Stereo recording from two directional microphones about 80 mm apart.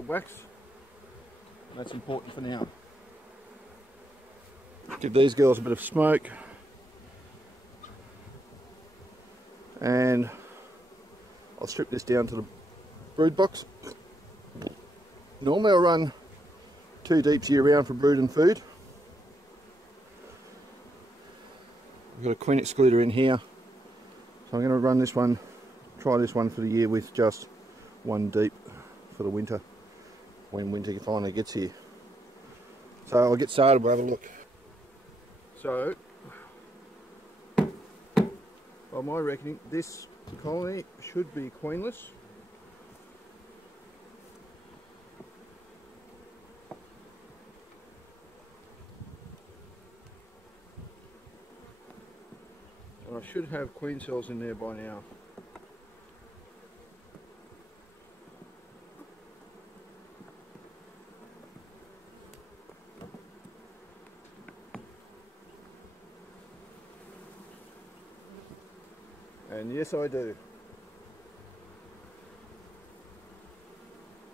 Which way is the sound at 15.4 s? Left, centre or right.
Right.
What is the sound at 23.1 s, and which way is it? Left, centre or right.
Bee, right.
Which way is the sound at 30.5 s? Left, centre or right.
Right.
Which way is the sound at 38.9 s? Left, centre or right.
Left.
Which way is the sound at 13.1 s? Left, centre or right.
Right.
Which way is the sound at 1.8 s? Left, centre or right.
Left.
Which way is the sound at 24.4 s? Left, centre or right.
Right.